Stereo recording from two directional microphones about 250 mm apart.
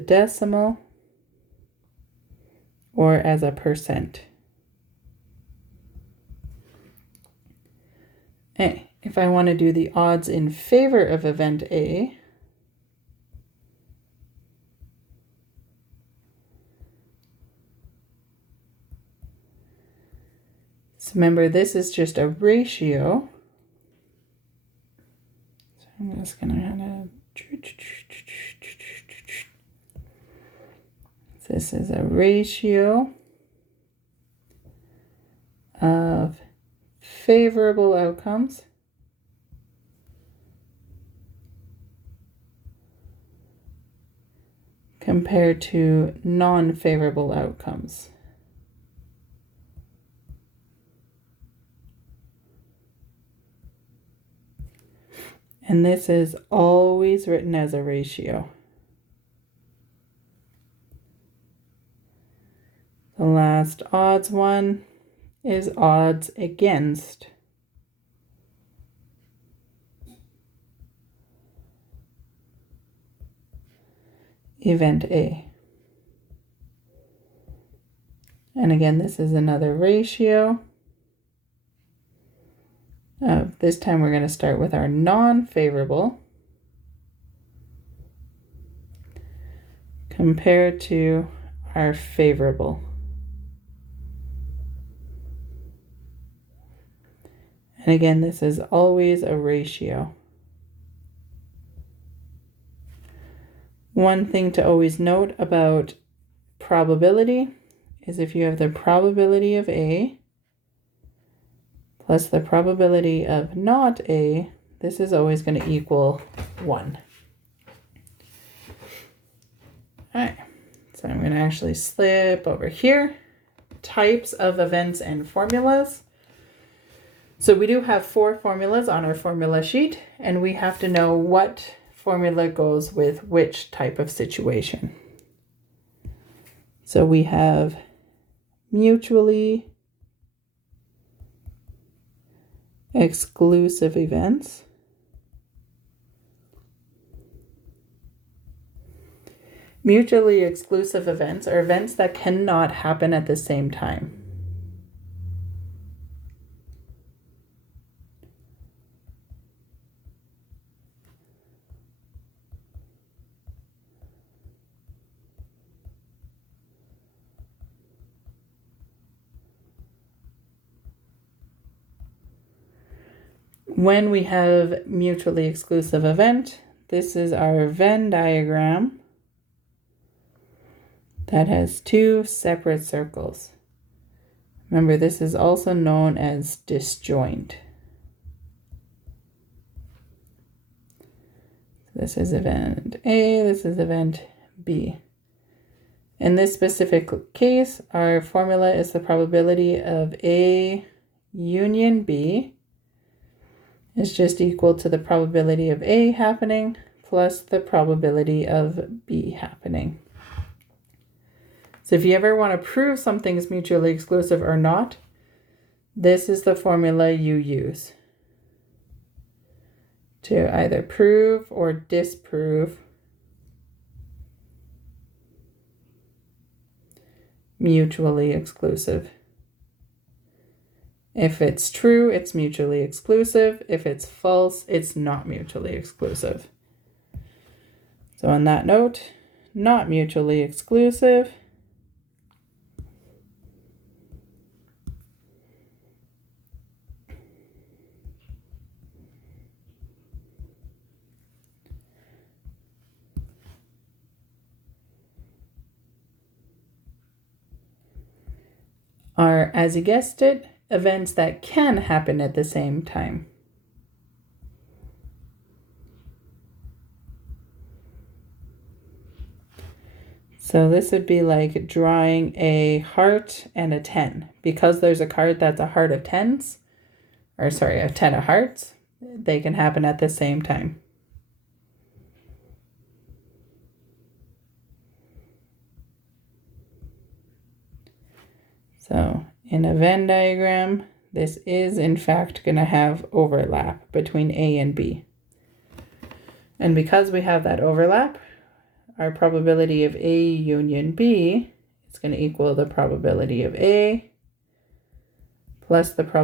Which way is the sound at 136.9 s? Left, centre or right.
Right.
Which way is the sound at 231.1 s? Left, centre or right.
Right.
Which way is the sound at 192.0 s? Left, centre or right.
Right.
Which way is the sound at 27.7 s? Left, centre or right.
Right.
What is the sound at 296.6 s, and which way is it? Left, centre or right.
Speech, right.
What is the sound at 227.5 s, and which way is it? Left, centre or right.
Speech, right.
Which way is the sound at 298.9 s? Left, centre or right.
Right.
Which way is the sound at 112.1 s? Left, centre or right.
Right.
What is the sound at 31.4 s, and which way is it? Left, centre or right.
Speech, right.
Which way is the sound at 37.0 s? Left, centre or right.
Right.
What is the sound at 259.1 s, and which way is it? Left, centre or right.
Speech, right.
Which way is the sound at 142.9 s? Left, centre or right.
Right.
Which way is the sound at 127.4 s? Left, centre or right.
Right.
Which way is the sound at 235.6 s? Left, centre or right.
Right.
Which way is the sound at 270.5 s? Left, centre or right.
Right.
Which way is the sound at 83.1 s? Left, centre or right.
Right.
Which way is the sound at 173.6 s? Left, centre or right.
Centre.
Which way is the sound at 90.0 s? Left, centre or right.
Right.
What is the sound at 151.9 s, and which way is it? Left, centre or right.
Speech, right.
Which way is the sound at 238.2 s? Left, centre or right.
Right.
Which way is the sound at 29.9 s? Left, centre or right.
Right.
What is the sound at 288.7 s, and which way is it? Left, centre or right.
Speech, right.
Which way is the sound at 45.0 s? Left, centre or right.
Right.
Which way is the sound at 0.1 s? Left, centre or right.
Right.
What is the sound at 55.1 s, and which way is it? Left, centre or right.
Speech, right.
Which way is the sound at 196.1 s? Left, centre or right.
Right.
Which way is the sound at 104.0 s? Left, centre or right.
Right.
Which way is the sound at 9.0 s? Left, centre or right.
Right.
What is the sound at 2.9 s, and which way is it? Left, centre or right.
Speech, right.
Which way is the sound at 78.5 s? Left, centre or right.
Right.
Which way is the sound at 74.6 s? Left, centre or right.
Right.